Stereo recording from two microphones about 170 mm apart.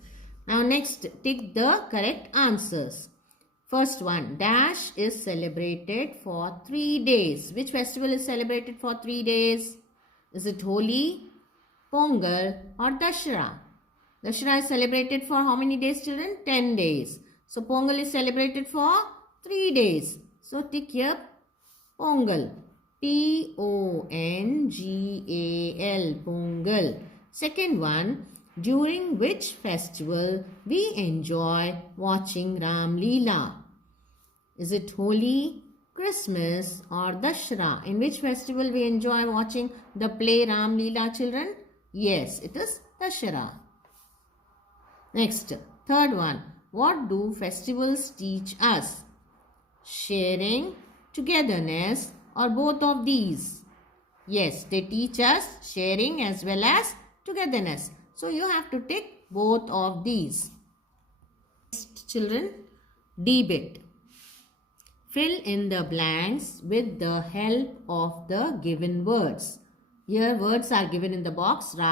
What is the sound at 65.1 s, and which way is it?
A woman's voice, 50° left (ahead or behind).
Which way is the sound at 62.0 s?
40° left (ahead or behind).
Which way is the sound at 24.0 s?
45° left (ahead or behind).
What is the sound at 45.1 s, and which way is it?
A woman's voice, 50° left (ahead or behind).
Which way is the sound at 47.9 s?
50° left (ahead or behind).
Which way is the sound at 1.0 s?
45° left (ahead or behind).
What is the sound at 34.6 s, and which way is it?
A woman's voice, 50° left (ahead or behind).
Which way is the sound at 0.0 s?
50° left (ahead or behind).